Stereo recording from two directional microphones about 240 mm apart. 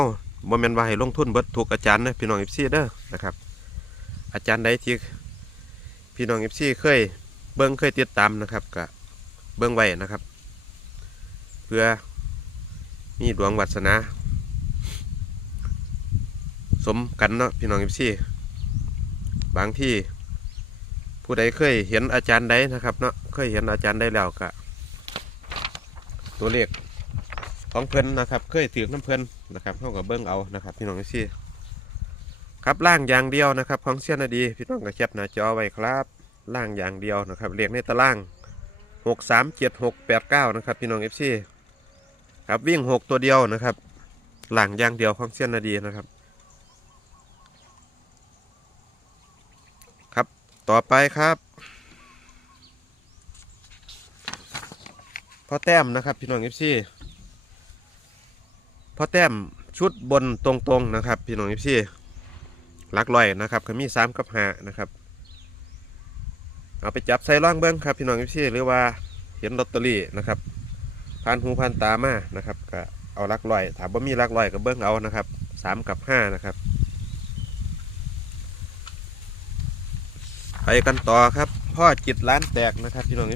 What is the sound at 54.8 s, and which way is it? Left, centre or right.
Walk, left.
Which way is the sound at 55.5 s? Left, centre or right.
Centre.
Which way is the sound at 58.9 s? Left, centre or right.
Centre.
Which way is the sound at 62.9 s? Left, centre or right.
Centre.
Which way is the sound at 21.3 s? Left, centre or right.
Centre.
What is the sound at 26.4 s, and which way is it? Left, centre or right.
A man's voice, centre.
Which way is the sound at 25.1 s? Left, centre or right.
Centre.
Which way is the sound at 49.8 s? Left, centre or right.
Centre.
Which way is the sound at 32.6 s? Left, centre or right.
Centre.